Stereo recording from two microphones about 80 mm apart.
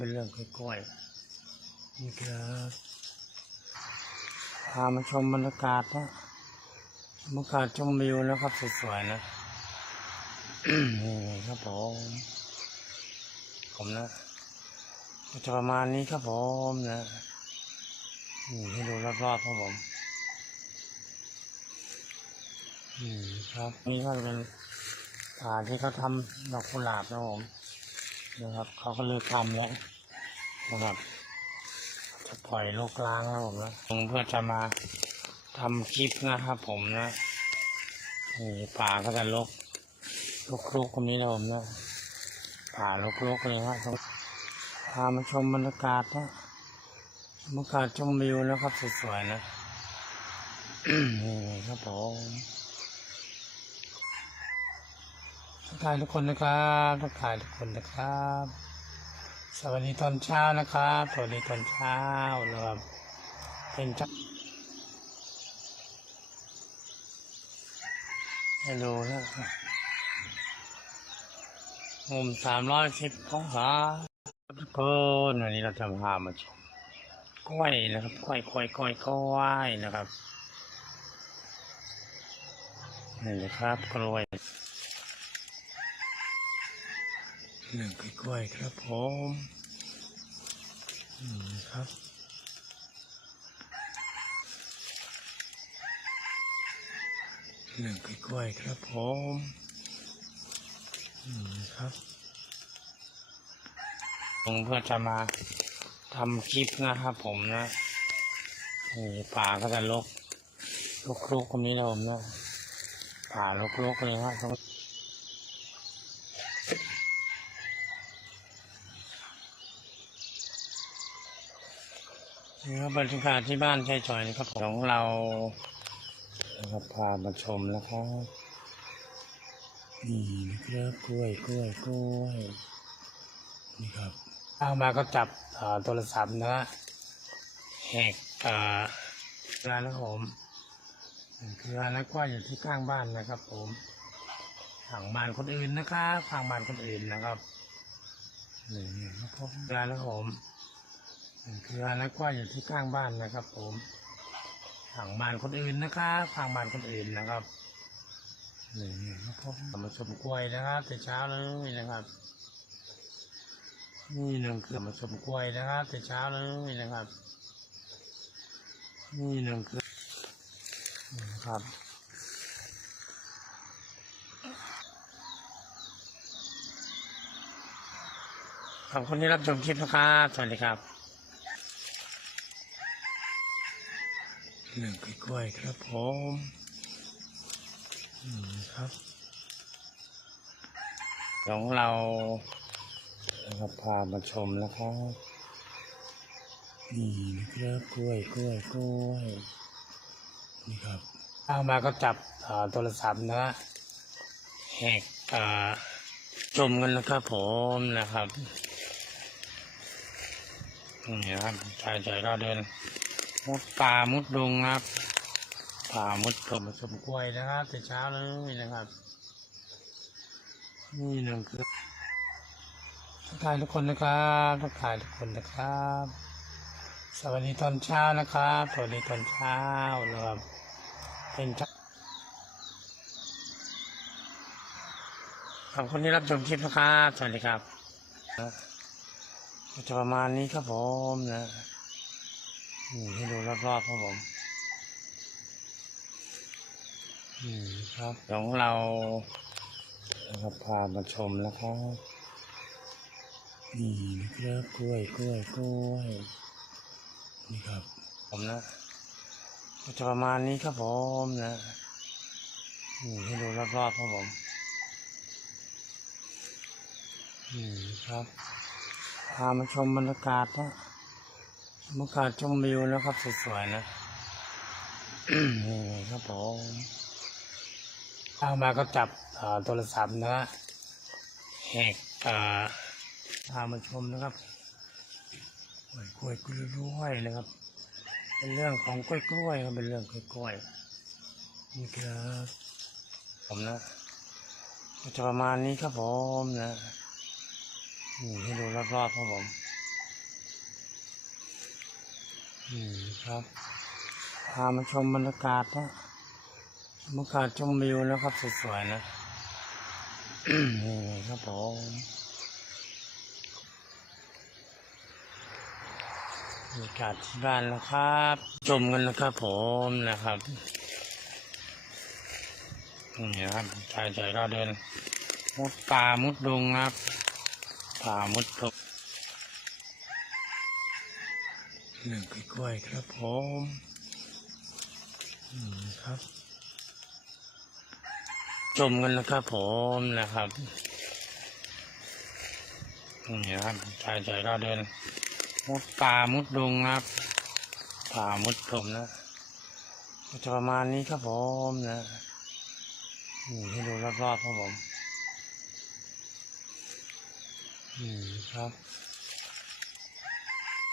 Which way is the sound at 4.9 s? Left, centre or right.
Right.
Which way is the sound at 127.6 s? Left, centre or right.
Right.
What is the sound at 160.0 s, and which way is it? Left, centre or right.
Speech, left.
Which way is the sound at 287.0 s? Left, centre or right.
Left.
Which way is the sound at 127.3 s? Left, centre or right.
Right.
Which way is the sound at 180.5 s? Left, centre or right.
Left.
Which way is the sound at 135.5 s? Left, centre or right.
Centre.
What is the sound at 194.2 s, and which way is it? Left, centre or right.
Speech, right.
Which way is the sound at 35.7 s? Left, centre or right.
Right.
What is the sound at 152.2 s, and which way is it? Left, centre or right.
Speech, left.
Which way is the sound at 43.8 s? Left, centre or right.
Right.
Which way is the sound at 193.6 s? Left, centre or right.
Right.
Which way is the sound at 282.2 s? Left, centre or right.
Centre.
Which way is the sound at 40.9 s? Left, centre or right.
Right.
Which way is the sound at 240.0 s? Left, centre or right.
Centre.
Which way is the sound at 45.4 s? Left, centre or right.
Centre.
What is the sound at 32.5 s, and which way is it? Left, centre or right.
Speech, right.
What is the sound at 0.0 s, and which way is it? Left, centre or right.
Speech, left.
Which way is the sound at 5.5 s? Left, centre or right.
Centre.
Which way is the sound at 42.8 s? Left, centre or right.
Right.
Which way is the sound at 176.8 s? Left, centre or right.
Right.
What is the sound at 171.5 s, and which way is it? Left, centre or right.
Speech, centre.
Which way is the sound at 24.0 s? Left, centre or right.
Right.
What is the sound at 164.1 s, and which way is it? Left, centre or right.
Speech, left.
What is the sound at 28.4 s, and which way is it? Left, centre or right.
Speech, right.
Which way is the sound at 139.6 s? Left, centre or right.
Left.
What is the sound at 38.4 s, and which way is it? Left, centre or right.
Speech, right.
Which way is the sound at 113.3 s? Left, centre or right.
Right.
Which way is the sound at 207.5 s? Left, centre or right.
Right.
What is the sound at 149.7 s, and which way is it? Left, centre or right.
Speech, left.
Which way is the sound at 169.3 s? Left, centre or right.
Left.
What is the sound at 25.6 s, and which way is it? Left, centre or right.
Speech, right.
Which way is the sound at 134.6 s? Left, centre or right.
Centre.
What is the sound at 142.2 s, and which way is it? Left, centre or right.
Speech, left.